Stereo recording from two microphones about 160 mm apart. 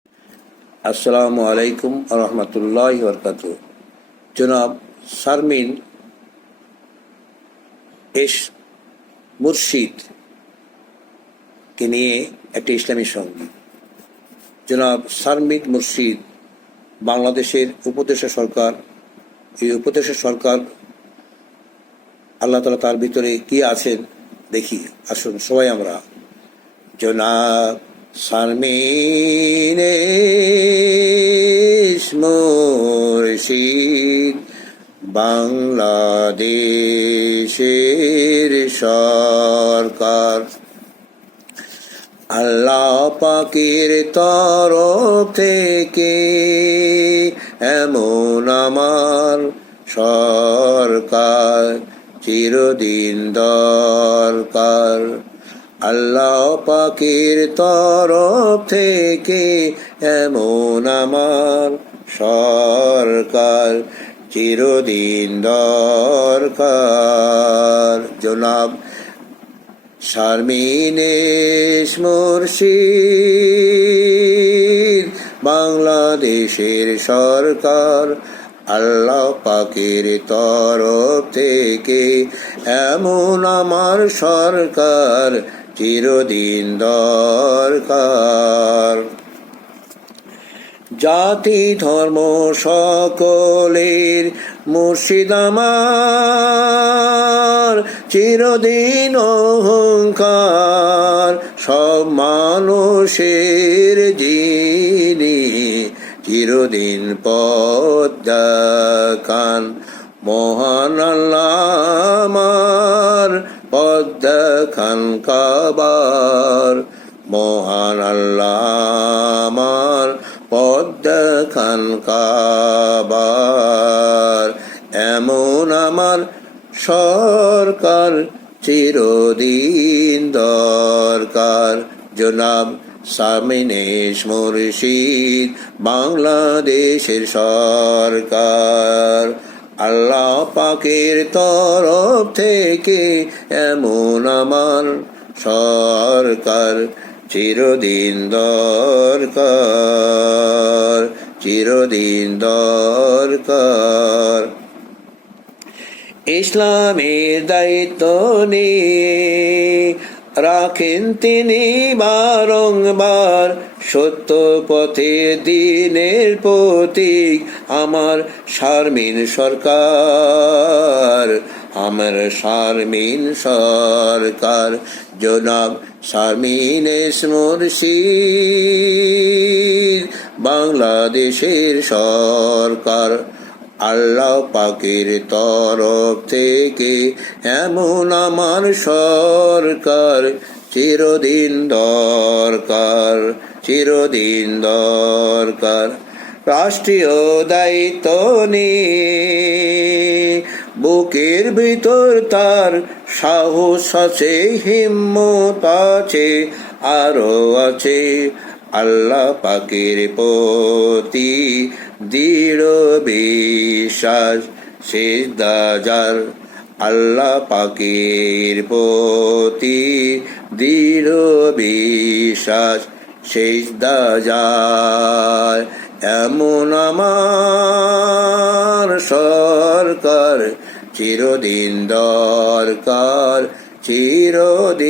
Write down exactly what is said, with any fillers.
अस्सलामु अलैकुम वरहमतुल्लाहि वबरकातुहू। जनाब शारमीन इश्क मुर्शिद के নিয়ে একটি ইসলামী সঙ্গীত। জনাব শারমিন মুর্শিদ বাংলাদেশের উপদেষ্টা সরকার। এই উপদেষ্টা সরকার আল্লাহ তাআলা তার ভিতরে কি আছেন দেখি, আসুন সবাই আমরা। জনাব শারমিন মুর্শিদ বাংলাদেশের সরকার, আল্লাহ পাকের তরফ থেকে এমন আমার সরকার চিরদিন দরকার। আল্লাহ পাকের তরফ থেকে এমন আমার সরকার চিরদিন দরকার। জনাব শারমিন মুর্শিদ বাংলাদেশের সরকার, আল্লাহ পাকের তরফ থেকে এমন আমার সরকার চিরদিন দরকার। জাতি ধর্ম সকলের মুর্শিদ আমার চিরদিন অহংকার, সব মানুষের যিনি চিরদিন পথ দেখান। মহান আল্লাহ আমার পথ দেখান কাবার, মহান আল্লাহ আমার পথ দেখান কাবার। এমন আমার সরকার চিরদিন দরকার। জনাব শারমিন মুর্শিদ বাংলাদেশের সরকার, আল্লাহ পাকের তরফ থেকে এমন আমার সরকার চিরদিন দরকার, চিরদিন দরকার। ইসলামের দায়িত্ব নিয়ে রাখেন তিনি বারংবার, সত্য পথের দিনের প্রতীক আমার শারমিন সরকার, আমার শারমিন সরকার। জনাব শারমিন মুর্শিদ বাংলাদেশের সরকার, আল্লাহ পাকের তরফ থেকে এমন আমার সরকার চিরদিন দরকার, চিরদিন দরকার। রাষ্ট্রীয় দায়িত্ব নিয়ে বুকের ভিতর তার সাহস আছে, হিম্মত আছে, আরো আছে আল্লাহ পাকের প্রতি দৃঢ় বিশ্বাস। সিজদা যার আল্লাহ পাকের প্রতি দৃঢ় বিশ্বাস, সিজদা যায় এমন আমার সরকার চিরদিন দরকার, চিরদিন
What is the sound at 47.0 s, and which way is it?
Mantra, 20° right (ahead or behind).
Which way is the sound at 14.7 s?
20° right (ahead or behind).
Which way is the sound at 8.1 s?
20° right (ahead or behind).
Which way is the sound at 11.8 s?
20° right (ahead or behind).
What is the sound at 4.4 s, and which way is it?
Speech, 20° right (ahead or behind).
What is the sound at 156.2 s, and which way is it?
Mantra, 10° right (ahead or behind).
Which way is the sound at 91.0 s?
15° right (ahead or behind).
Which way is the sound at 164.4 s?
10° right (ahead or behind).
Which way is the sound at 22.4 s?
20° right (ahead or behind).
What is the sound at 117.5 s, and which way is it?
Mantra, 15° right (ahead or behind).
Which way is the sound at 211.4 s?
15° right (ahead or behind).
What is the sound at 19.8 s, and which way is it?
Speech, 20° right (ahead or behind).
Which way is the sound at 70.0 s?
20° right (ahead or behind).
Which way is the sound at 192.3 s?
15° right (ahead or behind).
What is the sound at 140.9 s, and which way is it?
Music, 20° right (ahead or behind).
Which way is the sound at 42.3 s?
20° right (ahead or behind).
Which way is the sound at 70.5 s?
20° right (ahead or behind).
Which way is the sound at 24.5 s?
20° right (ahead or behind).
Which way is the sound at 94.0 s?
20° right (ahead or behind).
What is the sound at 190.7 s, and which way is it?
Mantra, 20° right (ahead or behind).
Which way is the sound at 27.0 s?
20° right (ahead or behind).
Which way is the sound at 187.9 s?
20° right (ahead or behind).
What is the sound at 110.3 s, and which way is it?
Mantra, 15° right (ahead or behind).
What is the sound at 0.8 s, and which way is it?
Speech, 20° right (ahead or behind).